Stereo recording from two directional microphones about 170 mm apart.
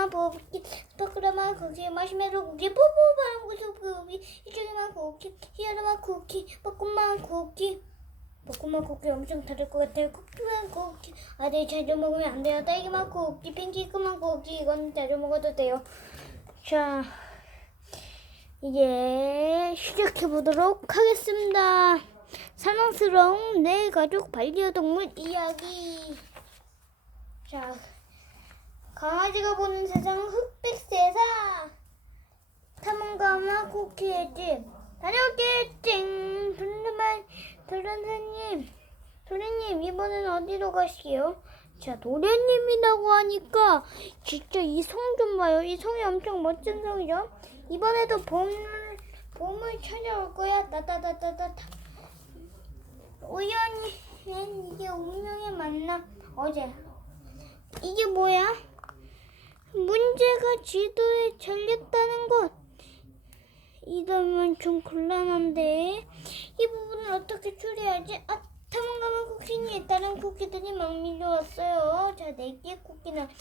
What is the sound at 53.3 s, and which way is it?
A woman's voice, 10° right (ahead or behind).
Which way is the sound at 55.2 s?
15° right (ahead or behind).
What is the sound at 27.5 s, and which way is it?
A child's voice, 25° right (ahead or behind).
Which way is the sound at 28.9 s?
20° right (ahead or behind).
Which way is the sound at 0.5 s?
25° right (ahead or behind).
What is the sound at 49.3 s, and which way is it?
A child's voice, 25° right (ahead or behind).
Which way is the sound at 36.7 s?
10° right (ahead or behind).